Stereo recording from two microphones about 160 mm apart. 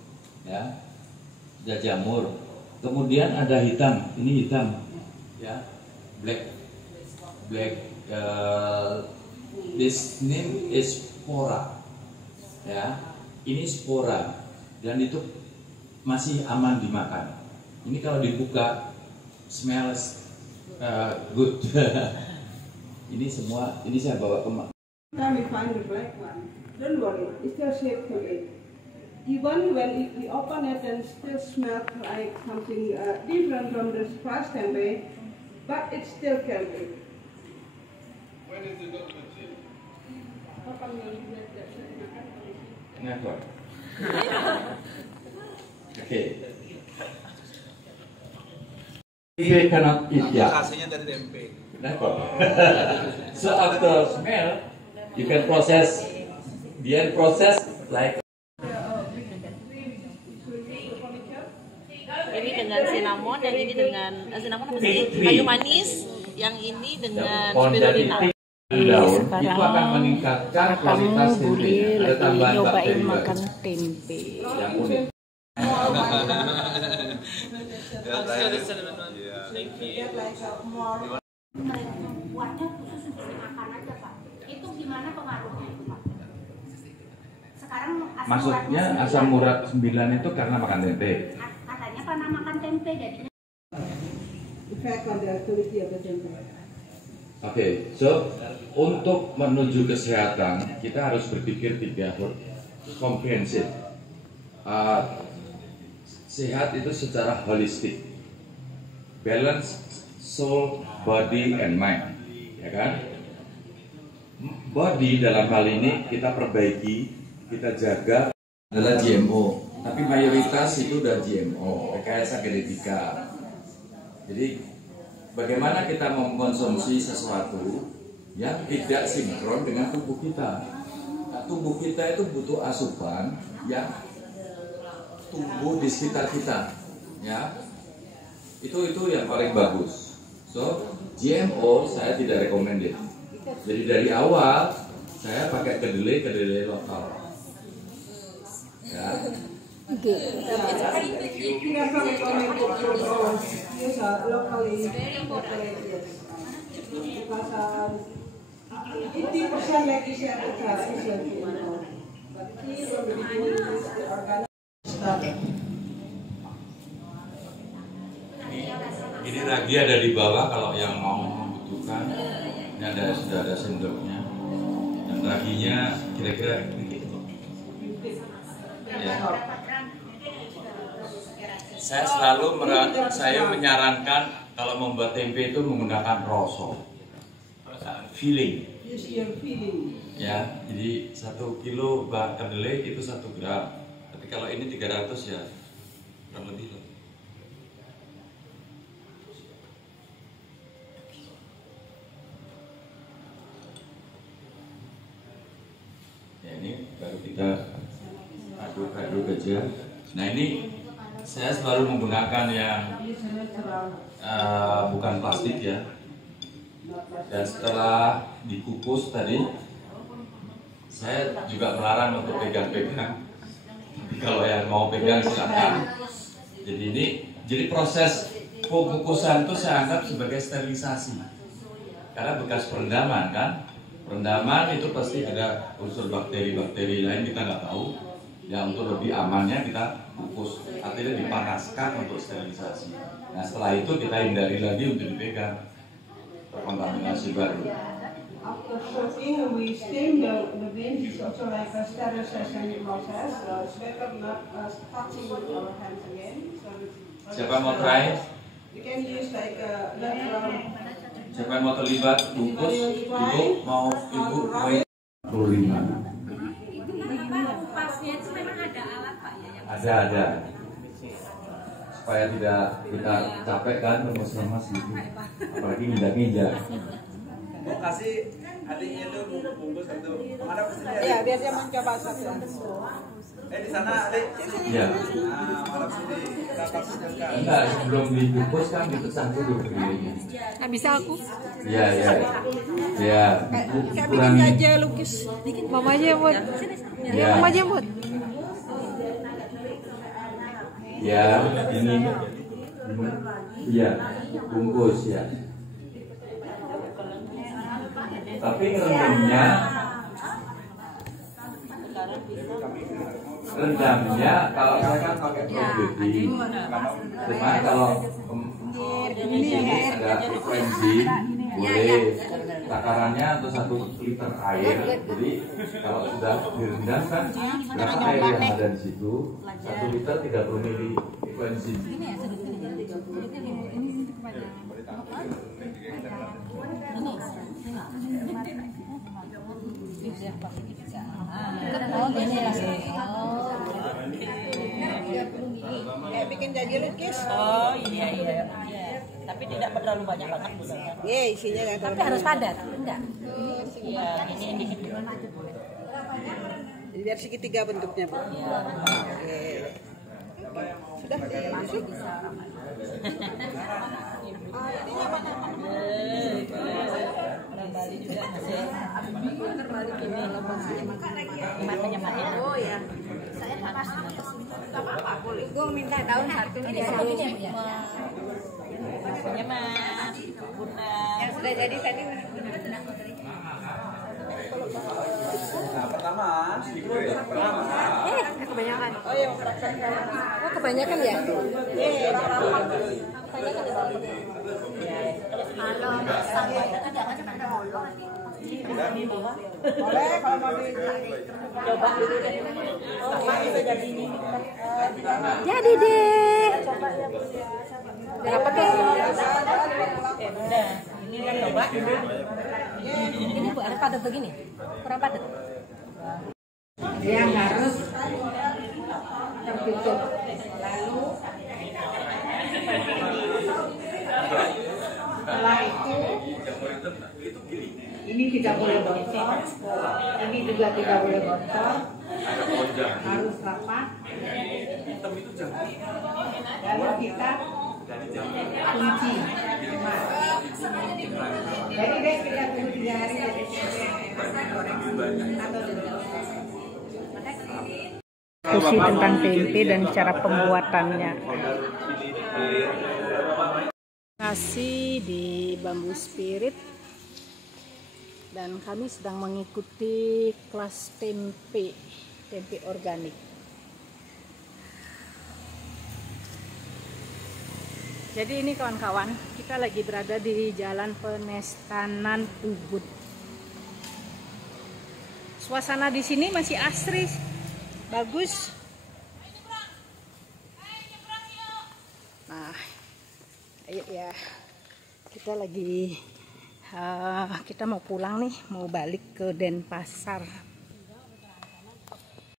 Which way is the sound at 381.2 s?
40° right (ahead or behind).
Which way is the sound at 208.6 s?
Centre (ahead or behind).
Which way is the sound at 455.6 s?
Centre (ahead or behind).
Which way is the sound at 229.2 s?
Centre (ahead or behind).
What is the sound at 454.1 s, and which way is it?
Music, 5° left (ahead or behind).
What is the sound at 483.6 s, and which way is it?
Speech, centre (ahead or behind).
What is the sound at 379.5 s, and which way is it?
Speech, centre (ahead or behind).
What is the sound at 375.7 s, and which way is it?
Speech, 40° right (ahead or behind).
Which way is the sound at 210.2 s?
Centre (ahead or behind).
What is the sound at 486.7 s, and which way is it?
Speech, centre (ahead or behind).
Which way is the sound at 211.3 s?
Centre (ahead or behind).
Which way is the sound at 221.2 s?
Centre (ahead or behind).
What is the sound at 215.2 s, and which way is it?
Speech, centre (ahead or behind).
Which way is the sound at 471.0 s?
20° right (ahead or behind).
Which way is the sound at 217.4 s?
Centre (ahead or behind).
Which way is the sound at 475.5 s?
Centre (ahead or behind).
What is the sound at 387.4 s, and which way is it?
Speech, centre (ahead or behind).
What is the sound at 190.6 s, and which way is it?
A man's voice, centre (ahead or behind).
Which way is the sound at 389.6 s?
20° right (ahead or behind).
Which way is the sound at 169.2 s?
Centre (ahead or behind).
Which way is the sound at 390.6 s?
Centre (ahead or behind).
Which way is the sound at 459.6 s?
20° right (ahead or behind).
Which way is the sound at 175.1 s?
Centre (ahead or behind).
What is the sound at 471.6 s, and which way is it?
Speech, centre (ahead or behind).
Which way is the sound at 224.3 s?
Centre (ahead or behind).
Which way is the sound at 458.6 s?
Centre (ahead or behind).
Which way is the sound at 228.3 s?
Centre (ahead or behind).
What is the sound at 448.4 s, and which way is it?
Speech, 10° right (ahead or behind).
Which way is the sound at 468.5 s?
Centre (ahead or behind).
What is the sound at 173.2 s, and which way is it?
A man's voice, centre (ahead or behind).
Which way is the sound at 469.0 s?
Centre (ahead or behind).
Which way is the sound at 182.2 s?
Centre (ahead or behind).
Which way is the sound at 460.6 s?
Centre (ahead or behind).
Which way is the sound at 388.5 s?
20° left (ahead or behind).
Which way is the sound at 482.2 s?
Centre (ahead or behind).